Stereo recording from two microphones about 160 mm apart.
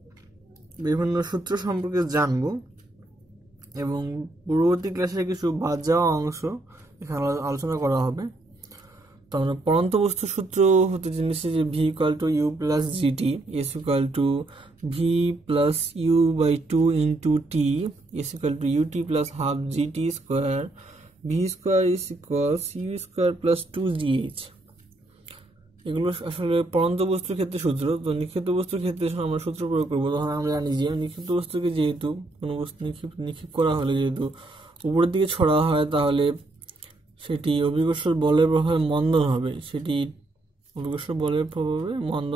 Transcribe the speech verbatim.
বিভিন্ন সূত্র সম্পর্কে জানবো এবং পূর্ববর্তী ক্লাসে কিছু বাদ যাওয়া অংশ এখানে আলোচনা করা হবে। তো আমরা পরন্ত বস্তু সূত্র হতে জেনেছি যে V equal to you plus GT, S equal to V plus you by two into T, S equal to UT plus half GT square, V square is equals you square plus two GH. এগুলো আসলে পরন্ত বস্তুর ক্ষেত্রে সূত্র। তো নিক্ষিপ্ত বস্তুর ক্ষেত্রে যখন আমরা সূত্র প্রয়োগ করবো তখন আমরা জানি যে নিক্ষিপ্ত বস্তুকে যেহেতু কোনো বস্তু নিক্ষিপ নিক্ষেপ করা হলে যেহেতু উপরের দিকে ছড়া হয় তাহলে সেটি অভিকর্ষর বলের প্রভাবে মন্দন হবে, সেটি অভিকর্ষর বলের প্রভাবে মন্দন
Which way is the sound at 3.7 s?
25° right (ahead or behind).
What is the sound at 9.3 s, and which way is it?
Speech, 30° right (ahead or behind).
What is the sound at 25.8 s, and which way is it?
Speech, 30° right (ahead or behind).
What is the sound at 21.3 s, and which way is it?
Speech, 40° right (ahead or behind).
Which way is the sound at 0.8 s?
25° right (ahead or behind).